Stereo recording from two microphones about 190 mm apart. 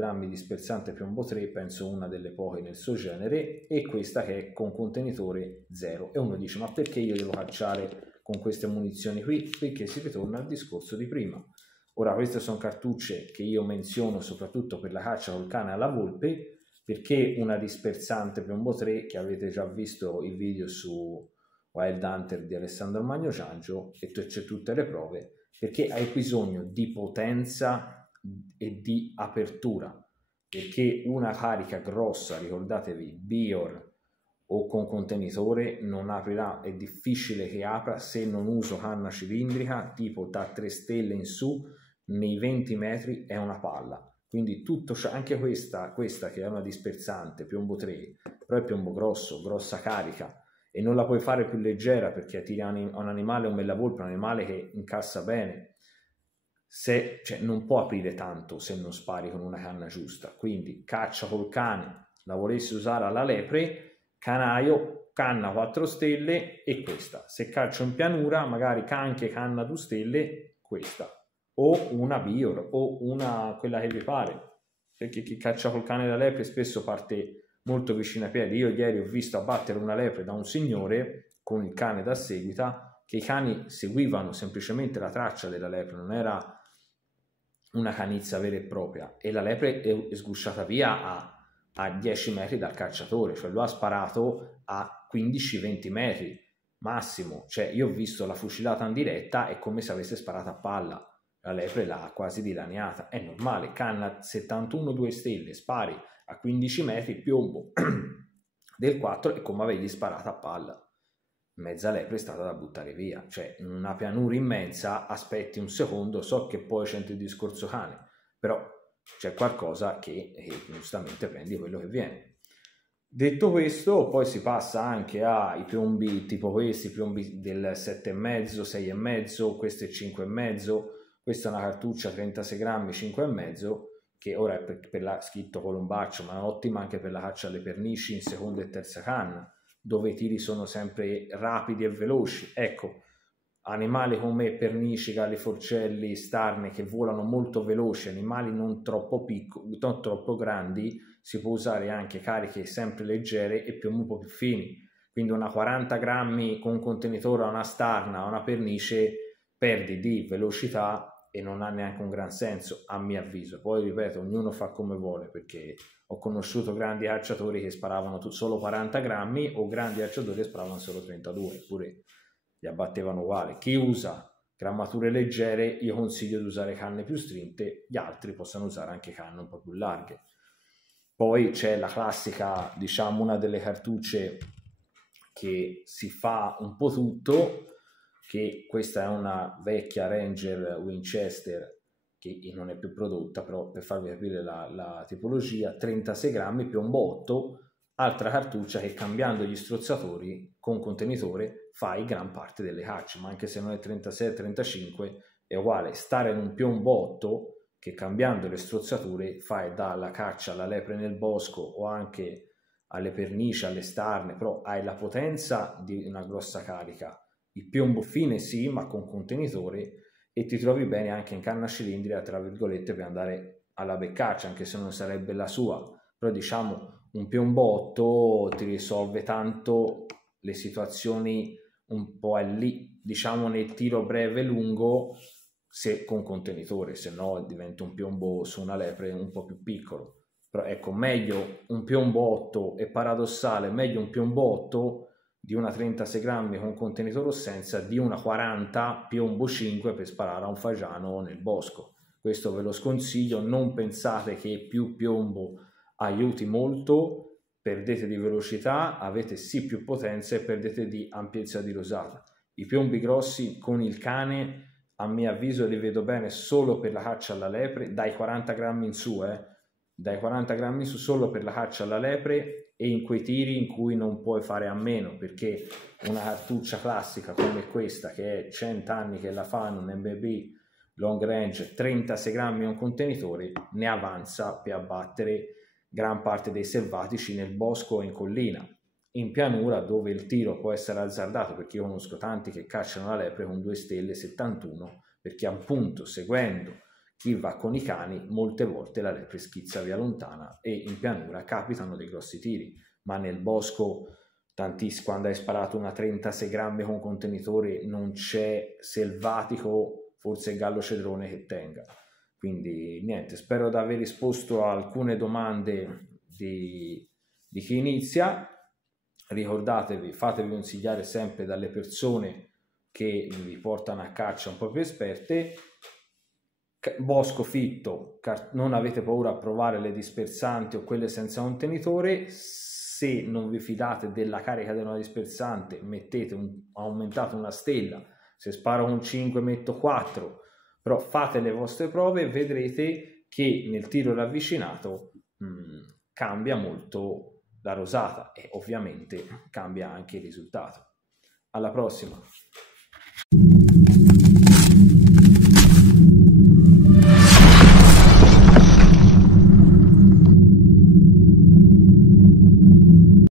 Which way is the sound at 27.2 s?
10° left (ahead or behind).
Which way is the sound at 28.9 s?
15° left (ahead or behind).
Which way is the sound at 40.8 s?
Centre (ahead or behind).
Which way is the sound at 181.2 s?
Centre (ahead or behind).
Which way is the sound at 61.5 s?
10° left (ahead or behind).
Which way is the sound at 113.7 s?
5° left (ahead or behind).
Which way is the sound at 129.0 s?
10° left (ahead or behind).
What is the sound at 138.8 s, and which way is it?
Speech, centre (ahead or behind).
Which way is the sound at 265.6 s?
10° left (ahead or behind).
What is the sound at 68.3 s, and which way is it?
Speech, 5° left (ahead or behind).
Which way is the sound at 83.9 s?
Centre (ahead or behind).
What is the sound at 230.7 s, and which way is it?
Speech, 5° left (ahead or behind).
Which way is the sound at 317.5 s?
5° left (ahead or behind).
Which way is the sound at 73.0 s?
10° left (ahead or behind).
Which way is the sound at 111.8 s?
5° left (ahead or behind).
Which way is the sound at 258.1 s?
Centre (ahead or behind).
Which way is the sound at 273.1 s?
20° left (ahead or behind).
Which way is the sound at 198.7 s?
5° left (ahead or behind).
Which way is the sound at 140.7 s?
5° left (ahead or behind).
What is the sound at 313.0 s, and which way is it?
Speech, 5° left (ahead or behind).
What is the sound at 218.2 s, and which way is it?
Speech, 5° left (ahead or behind).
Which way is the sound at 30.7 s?
5° left (ahead or behind).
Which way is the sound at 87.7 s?
5° left (ahead or behind).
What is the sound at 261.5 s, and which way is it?
Speech, 5° left (ahead or behind).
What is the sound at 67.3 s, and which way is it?
Speech, 5° left (ahead or behind).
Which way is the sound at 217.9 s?
15° left (ahead or behind).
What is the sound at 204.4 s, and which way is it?
Speech, 5° left (ahead or behind).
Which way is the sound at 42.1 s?
15° left (ahead or behind).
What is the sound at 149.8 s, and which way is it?
Speech, 5° left (ahead or behind).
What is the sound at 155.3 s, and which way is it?
A man's voice, 5° left (ahead or behind).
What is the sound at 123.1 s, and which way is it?
Speech, centre (ahead or behind).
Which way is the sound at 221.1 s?
20° left (ahead or behind).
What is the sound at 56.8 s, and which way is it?
Speech, 5° left (ahead or behind).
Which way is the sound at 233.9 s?
5° left (ahead or behind).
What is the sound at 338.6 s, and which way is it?
Speech, 5° left (ahead or behind).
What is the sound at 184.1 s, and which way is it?
Speech, centre (ahead or behind).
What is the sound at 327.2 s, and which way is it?
Speech, 5° left (ahead or behind).